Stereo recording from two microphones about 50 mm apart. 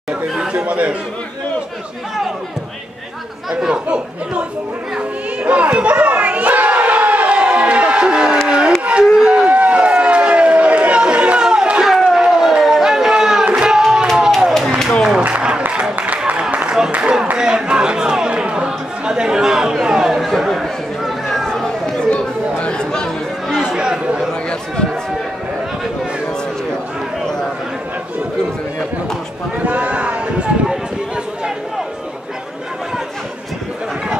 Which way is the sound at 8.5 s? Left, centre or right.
Centre.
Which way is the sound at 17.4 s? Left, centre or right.
Centre.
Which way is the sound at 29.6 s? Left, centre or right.
Right.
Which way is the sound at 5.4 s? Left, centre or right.
Right.